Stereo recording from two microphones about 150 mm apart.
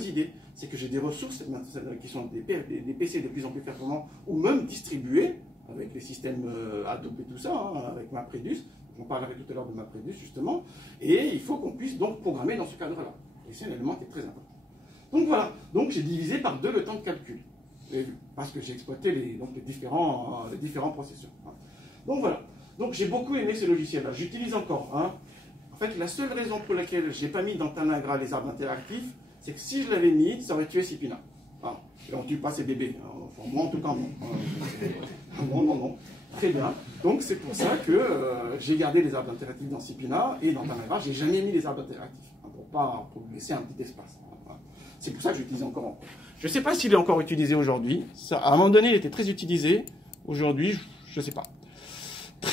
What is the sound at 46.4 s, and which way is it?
Speech, 5° right (ahead or behind).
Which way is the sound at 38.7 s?
25° right (ahead or behind).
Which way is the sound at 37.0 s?
25° right (ahead or behind).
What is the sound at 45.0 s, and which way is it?
Speech, 25° right (ahead or behind).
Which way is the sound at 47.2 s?
20° left (ahead or behind).